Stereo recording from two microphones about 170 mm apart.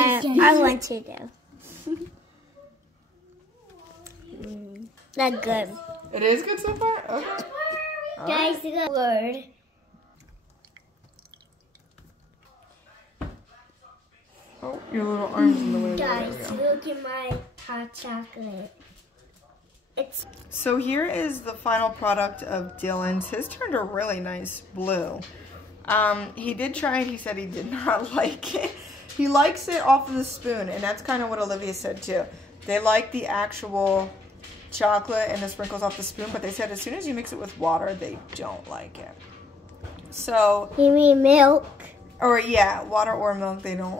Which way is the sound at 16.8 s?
90° right.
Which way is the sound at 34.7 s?
5° right (ahead or behind).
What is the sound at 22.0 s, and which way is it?
A woman's voice, 10° left (ahead or behind).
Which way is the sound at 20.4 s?
10° left (ahead or behind).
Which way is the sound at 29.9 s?
15° right (ahead or behind).